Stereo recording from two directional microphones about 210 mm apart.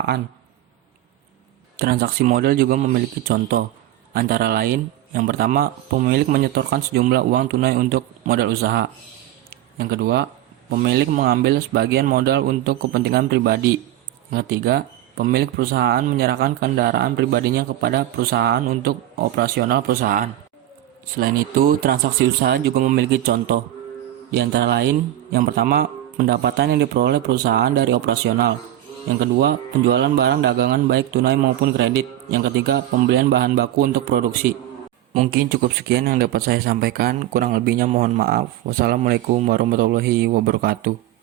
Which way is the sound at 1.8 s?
45° right (ahead or behind).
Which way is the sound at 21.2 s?
45° right (ahead or behind).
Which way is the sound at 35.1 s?
40° right (ahead or behind).